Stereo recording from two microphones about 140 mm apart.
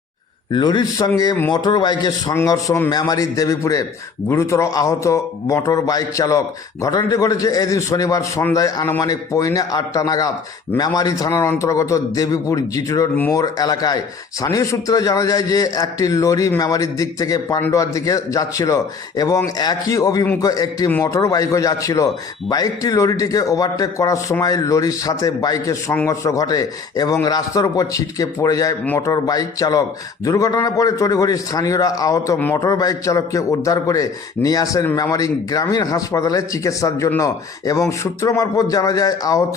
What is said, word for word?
লরির সঙ্গে মোটর বাইকের সংঘর্ষ মেমারির দেবীপুরে গুরুতর আহত মোটর বাইক চালক। ঘটনাটি ঘটেছে এদিন শনিবার সন্ধ্যায় আনুমানিক পৌনে আটটা নাগাদ মেমারি থানার অন্তর্গত দেবীপুর জিটি রোড মোড় এলাকায়। স্থানীয় সূত্রে জানা যায় যে একটি লরি মেমারির দিক থেকে পান্ডুয়ার দিকে যাচ্ছিল এবং একই অভিমুখে একটি মোটর বাইকও যাচ্ছিল। বাইকটি লরিটিকে ওভারটেক করার সময় লরির সাথে বাইকের সংঘর্ষ ঘটে এবং রাস্তার উপর ছিটকে পড়ে যায় মোটর বাইক চালক। দুর্ঘটনার পরে তড়িঘড়ি স্থানীয়রা আহত মোটর বাইক চালককে উদ্ধার করে নিয়ে আসেন মেমারি গ্রামীণ হাসপাতালে চিকিৎসার জন্য এবং সূত্র মারফত জানা যায় আহত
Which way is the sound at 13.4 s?
25° left (ahead or behind).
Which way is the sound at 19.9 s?
25° left (ahead or behind).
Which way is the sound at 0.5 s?
30° left (ahead or behind).